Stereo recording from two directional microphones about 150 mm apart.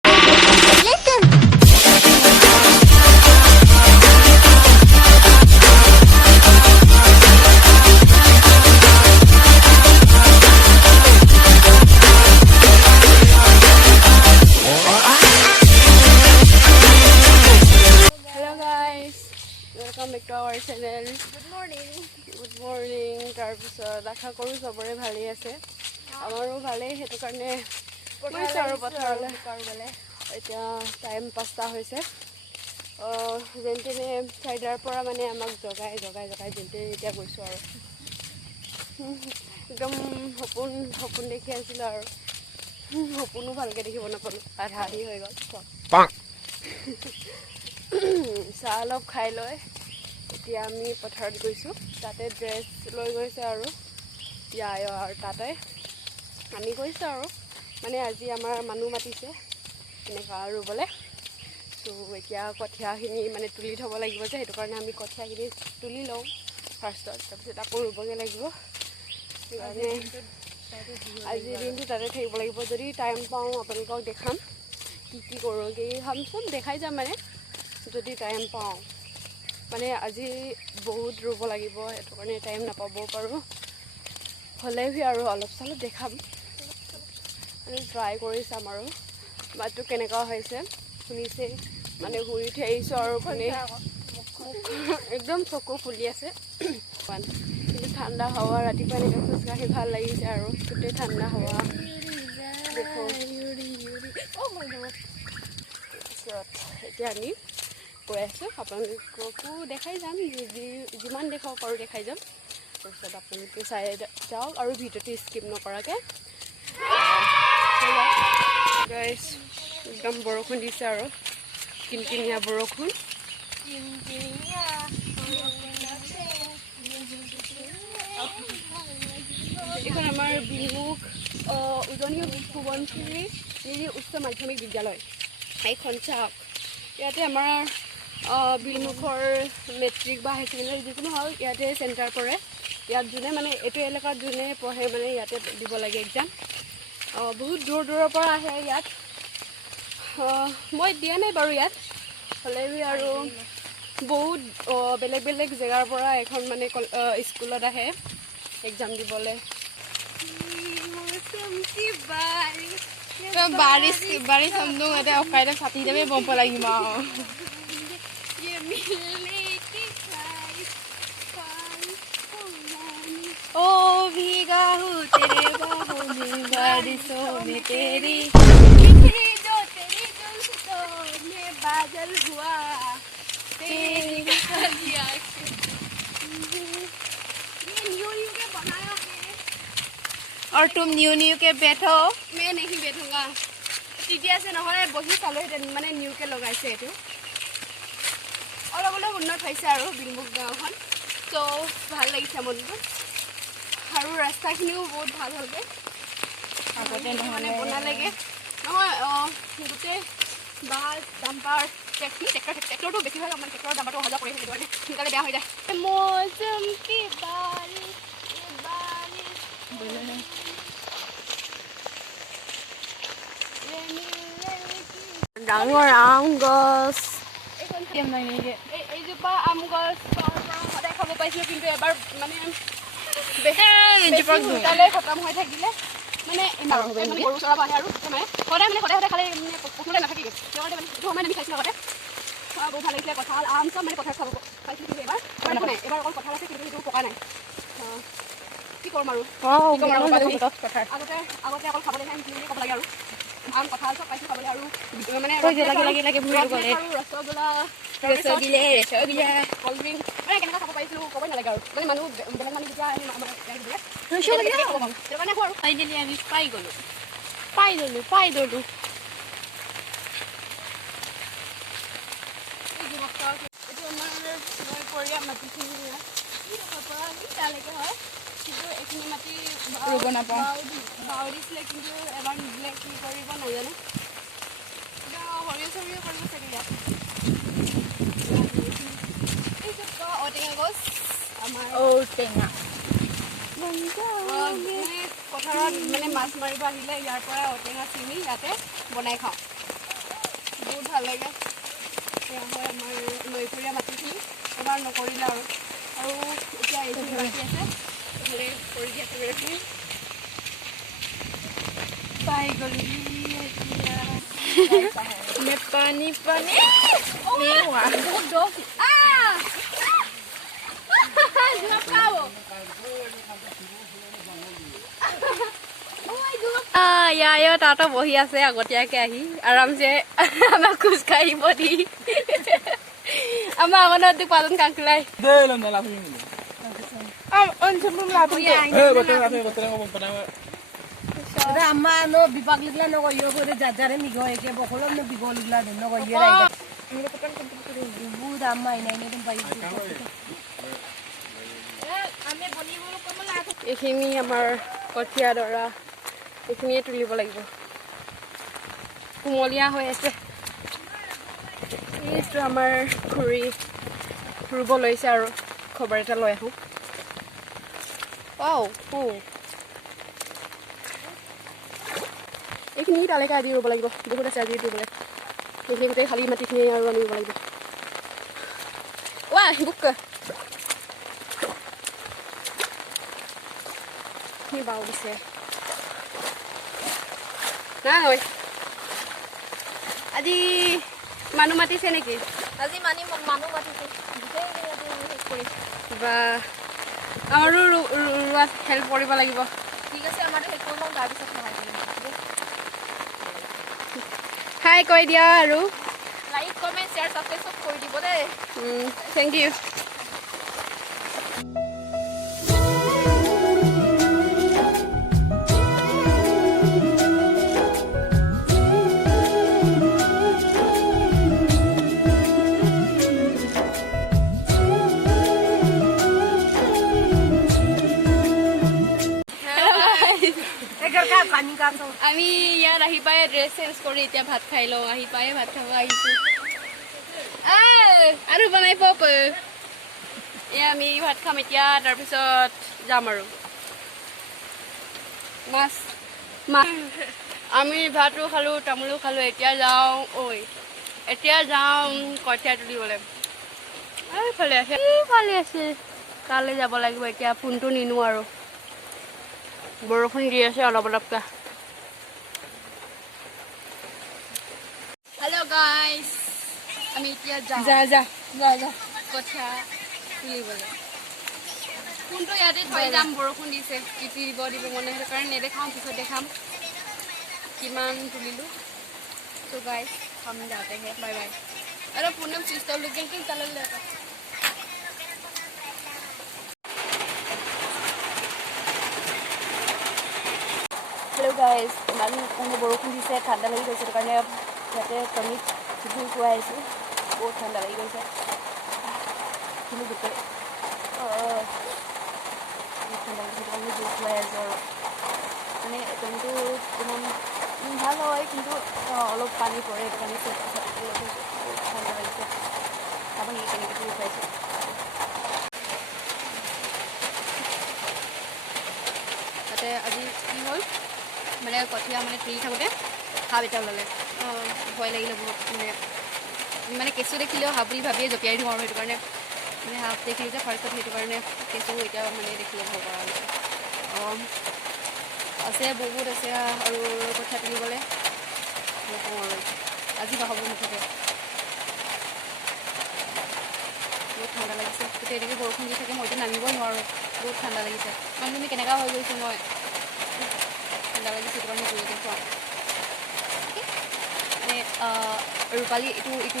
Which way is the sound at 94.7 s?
Centre (ahead or behind).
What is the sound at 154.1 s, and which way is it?
Speech, 35° right (ahead or behind).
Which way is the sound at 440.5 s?
20° right (ahead or behind).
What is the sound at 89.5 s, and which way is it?
Speech, 5° right (ahead or behind).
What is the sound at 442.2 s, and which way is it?
Speech, 10° left (ahead or behind).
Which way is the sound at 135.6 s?
55° right (ahead or behind).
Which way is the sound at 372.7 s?
20° left (ahead or behind).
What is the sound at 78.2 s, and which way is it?
Speech, 5° left (ahead or behind).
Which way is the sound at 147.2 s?
35° right (ahead or behind).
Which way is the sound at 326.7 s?
5° left (ahead or behind).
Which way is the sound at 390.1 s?
10° left (ahead or behind).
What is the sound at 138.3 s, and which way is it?
Speech, 25° right (ahead or behind).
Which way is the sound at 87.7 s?
Centre (ahead or behind).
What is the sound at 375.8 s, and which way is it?
Speech, 30° left (ahead or behind).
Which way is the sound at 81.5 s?
Centre (ahead or behind).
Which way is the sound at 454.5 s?
20° right (ahead or behind).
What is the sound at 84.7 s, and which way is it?
Speech, 5° right (ahead or behind).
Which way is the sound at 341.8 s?
90° right.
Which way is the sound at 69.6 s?
10° left (ahead or behind).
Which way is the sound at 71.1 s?
5° left (ahead or behind).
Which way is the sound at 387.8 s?
20° left (ahead or behind).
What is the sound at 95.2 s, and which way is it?
Speech, 10° left (ahead or behind).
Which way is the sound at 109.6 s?
5° left (ahead or behind).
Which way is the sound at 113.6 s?
Centre (ahead or behind).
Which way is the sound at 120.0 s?
5° left (ahead or behind).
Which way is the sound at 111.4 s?
15° left (ahead or behind).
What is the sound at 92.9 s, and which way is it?
Speech, centre (ahead or behind).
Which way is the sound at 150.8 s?
30° right (ahead or behind).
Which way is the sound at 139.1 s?
25° right (ahead or behind).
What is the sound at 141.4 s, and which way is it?
Speech, 30° right (ahead or behind).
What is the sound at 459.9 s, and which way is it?
Speech, centre (ahead or behind).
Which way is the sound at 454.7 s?
5° left (ahead or behind).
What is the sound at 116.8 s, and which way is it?
Crowd, centre (ahead or behind).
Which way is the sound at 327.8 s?
Centre (ahead or behind).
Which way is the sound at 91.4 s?
Centre (ahead or behind).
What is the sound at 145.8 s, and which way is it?
Speech, 45° right (ahead or behind).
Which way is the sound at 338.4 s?
70° right (ahead or behind).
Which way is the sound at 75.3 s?
5° left (ahead or behind).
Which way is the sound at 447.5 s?
Centre (ahead or behind).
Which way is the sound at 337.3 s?
Centre (ahead or behind).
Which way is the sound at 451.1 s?
Centre (ahead or behind).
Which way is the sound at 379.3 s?
30° left (ahead or behind).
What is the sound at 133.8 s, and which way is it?
Speech, 35° right (ahead or behind).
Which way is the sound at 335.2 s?
25° left (ahead or behind).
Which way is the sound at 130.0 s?
45° right (ahead or behind).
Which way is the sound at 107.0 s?
Centre (ahead or behind).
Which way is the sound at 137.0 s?
40° right (ahead or behind).